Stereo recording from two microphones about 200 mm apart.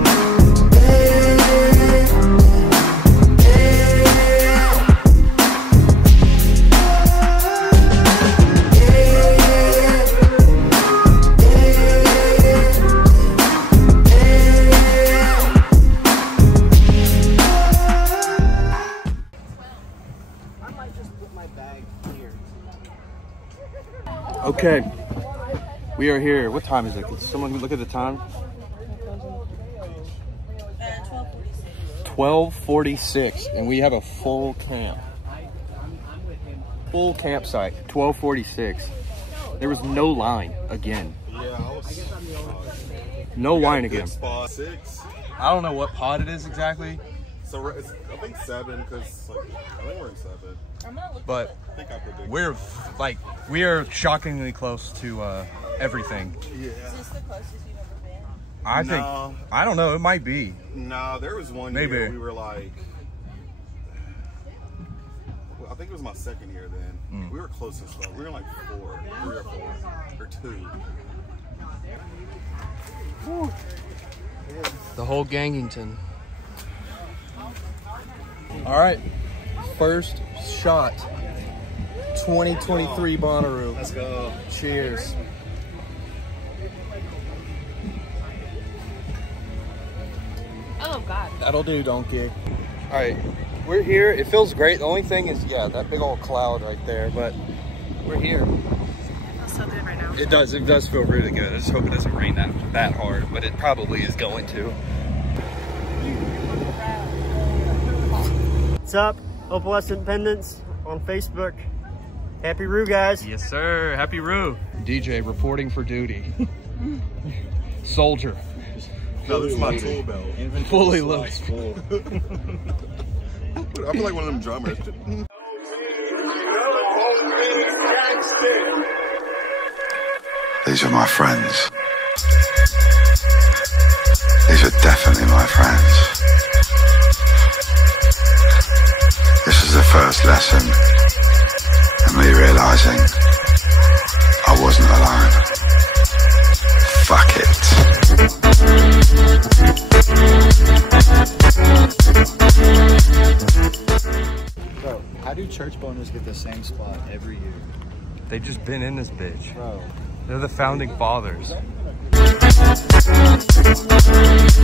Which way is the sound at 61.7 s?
15° right (ahead or behind).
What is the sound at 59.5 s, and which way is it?
Speech, 20° right (ahead or behind).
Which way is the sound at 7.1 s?
Centre (ahead or behind).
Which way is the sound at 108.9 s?
10° left (ahead or behind).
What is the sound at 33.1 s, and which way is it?
Speech, 25° left (ahead or behind).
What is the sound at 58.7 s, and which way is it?
Speech, 10° right (ahead or behind).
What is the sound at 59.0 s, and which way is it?
Speech, 10° left (ahead or behind).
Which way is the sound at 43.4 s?
10° left (ahead or behind).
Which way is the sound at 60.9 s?
Centre (ahead or behind).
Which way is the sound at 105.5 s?
15° right (ahead or behind).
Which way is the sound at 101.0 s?
15° right (ahead or behind).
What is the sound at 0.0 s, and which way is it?
Music, centre (ahead or behind).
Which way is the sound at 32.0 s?
5° left (ahead or behind).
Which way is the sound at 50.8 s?
Centre (ahead or behind).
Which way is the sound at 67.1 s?
5° right (ahead or behind).